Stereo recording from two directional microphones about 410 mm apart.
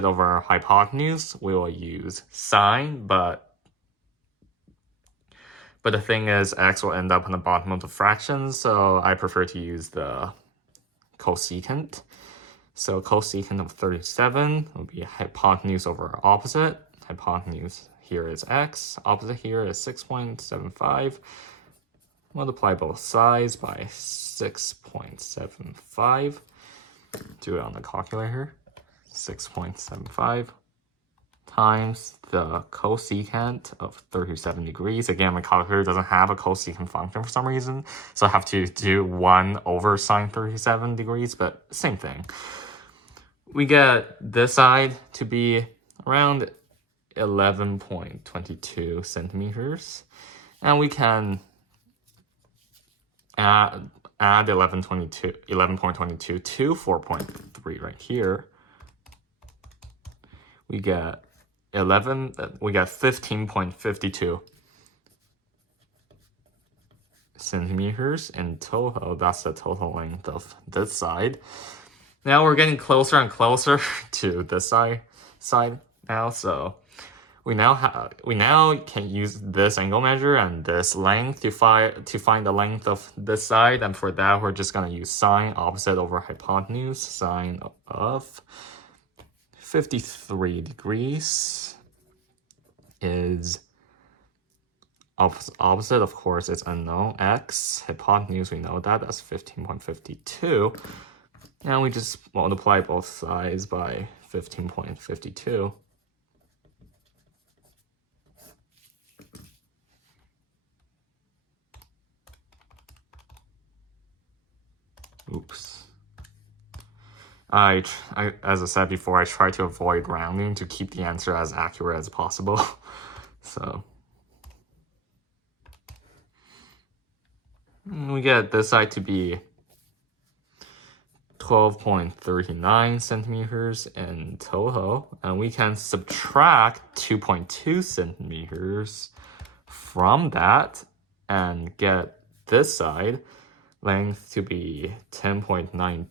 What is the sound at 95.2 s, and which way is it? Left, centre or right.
Speech, centre.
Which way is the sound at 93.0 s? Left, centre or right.
Centre.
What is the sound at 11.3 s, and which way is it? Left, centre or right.
Speech, centre.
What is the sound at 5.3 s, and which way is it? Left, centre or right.
Speech, centre.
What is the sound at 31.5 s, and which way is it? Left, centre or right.
Speech, centre.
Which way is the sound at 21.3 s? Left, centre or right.
Centre.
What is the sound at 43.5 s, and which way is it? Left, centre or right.
Speech, centre.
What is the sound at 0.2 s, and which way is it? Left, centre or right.
Speech, centre.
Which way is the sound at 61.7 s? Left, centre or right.
Centre.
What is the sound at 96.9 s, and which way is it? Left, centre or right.
Speech, centre.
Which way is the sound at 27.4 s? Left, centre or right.
Centre.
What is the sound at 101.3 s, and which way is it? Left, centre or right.
Speech, centre.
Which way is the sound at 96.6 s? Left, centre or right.
Right.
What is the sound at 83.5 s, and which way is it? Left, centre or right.
Speech, centre.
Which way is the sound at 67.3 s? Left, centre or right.
Centre.